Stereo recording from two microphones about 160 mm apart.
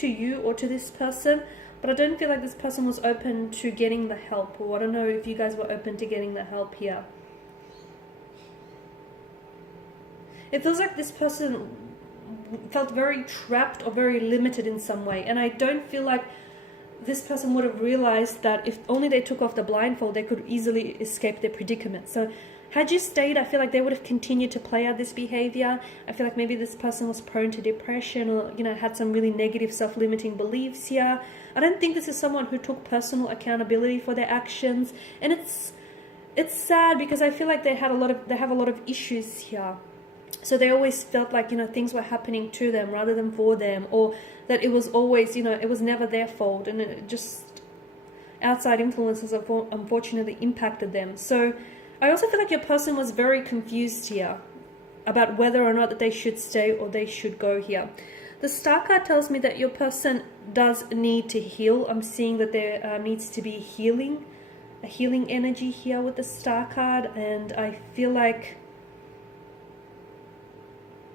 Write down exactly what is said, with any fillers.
to you or to this person, but I don't feel like this person was open to getting the help, or I don't know if you guys were open to getting the help here. It feels like this person felt very trapped or very limited in some way, and I don't feel like this person would have realized that if only they took off the blindfold, they could easily escape their predicament. So had you stayed, I feel like they would have continued to play out this behavior. I feel like maybe this person was prone to depression, or, you know, had some really negative self-limiting beliefs here. I don't think this is someone who took personal accountability for their actions, and it's it's sad because I feel like they had a lot of they have a lot of issues here. So they always felt like, you know, things were happening to them rather than for them, or that it was always, you know, it was never their fault, and it just outside influences have unfortunately impacted them. So I also feel like your person was very confused here about whether or not that they should stay or they should go here. The Star card tells me that your person does need to heal. I'm seeing that there uh, needs to be healing, a healing energy here with the Star card, and I feel like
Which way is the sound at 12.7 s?
50° left (ahead or behind).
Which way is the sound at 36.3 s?
50° left (ahead or behind).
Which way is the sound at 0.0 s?
55° left (ahead or behind).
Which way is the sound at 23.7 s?
45° left (ahead or behind).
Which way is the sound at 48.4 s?
50° left (ahead or behind).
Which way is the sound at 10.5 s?
50° left (ahead or behind).